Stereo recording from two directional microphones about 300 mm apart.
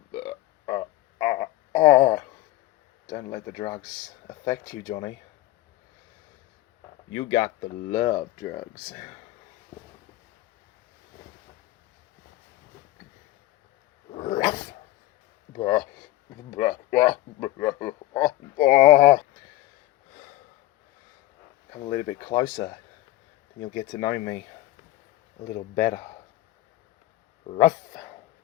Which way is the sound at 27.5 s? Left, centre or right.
Centre.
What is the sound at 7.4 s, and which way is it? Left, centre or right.
Speech, centre.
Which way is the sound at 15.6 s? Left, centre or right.
Centre.